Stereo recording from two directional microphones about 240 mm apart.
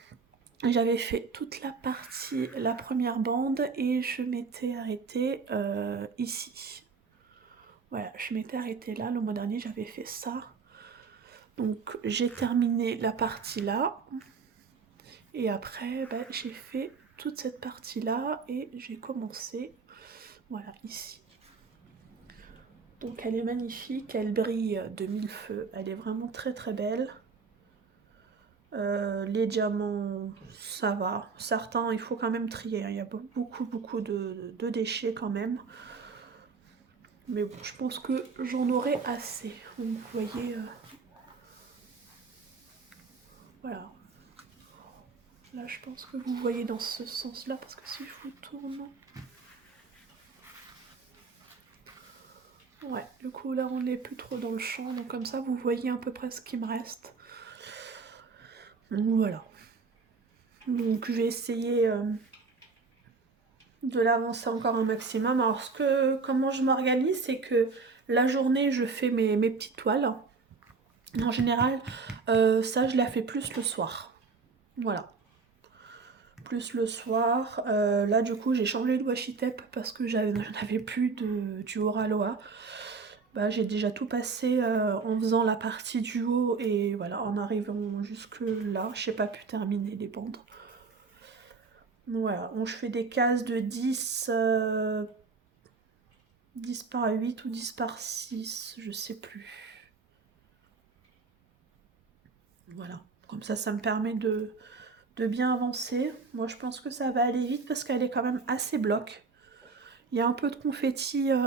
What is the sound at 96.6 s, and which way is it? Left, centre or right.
Speech, right.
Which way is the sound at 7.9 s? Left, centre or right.
Right.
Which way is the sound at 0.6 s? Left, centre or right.
Right.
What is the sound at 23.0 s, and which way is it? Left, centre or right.
A woman's voice, right.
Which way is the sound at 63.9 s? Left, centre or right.
Right.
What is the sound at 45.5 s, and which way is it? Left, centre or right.
Speech, right.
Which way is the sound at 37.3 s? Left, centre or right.
Right.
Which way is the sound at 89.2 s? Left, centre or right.
Right.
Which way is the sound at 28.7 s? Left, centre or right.
Right.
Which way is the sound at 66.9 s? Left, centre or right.
Right.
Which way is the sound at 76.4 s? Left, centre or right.
Right.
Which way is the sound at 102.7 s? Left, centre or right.
Right.